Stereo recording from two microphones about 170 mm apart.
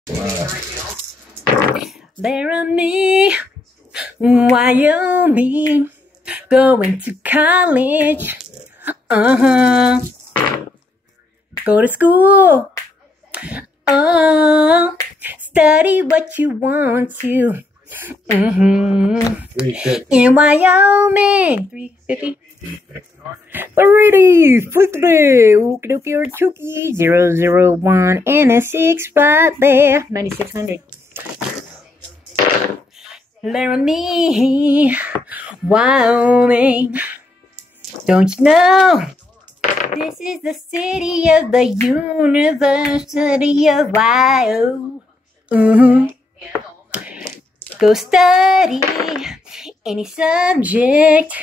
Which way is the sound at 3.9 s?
5° right (ahead or behind).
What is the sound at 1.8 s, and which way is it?
Female singing, centre (ahead or behind).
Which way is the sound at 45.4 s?
10° right (ahead or behind).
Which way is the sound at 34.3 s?
5° right (ahead or behind).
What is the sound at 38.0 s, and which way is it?
Speech, 5° right (ahead or behind).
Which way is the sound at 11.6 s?
10° right (ahead or behind).